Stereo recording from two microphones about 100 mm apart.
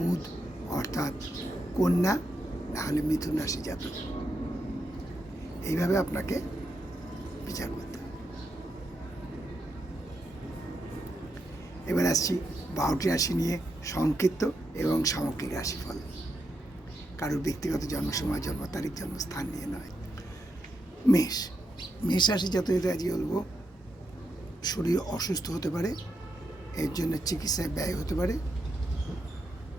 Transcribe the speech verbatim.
বুধ অর্থাৎ কন্যা নাহলে মিথুন রাশি জাতক। এইভাবে আপনাকে বিচার করতে হবে। এবার আসছি বারোটি রাশি নিয়ে সংক্ষিপ্ত এবং সামগ্রিক রাশিফল। কারোর ব্যক্তিগত জন্ম সময়, জন্ম তারিখ, জন্মস্থান নিয়ে নয়। মেষ মেষ রাশি জাতকদের আজকে বলবো শরীর অসুস্থ হতে পারে, এর জন্য চিকিৎসায় ব্যয় হতে পারে।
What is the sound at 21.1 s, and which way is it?
Speech, 40° left (ahead or behind).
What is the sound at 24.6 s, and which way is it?
Speech, 40° left (ahead or behind).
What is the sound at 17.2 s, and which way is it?
Speech, 35° left (ahead or behind).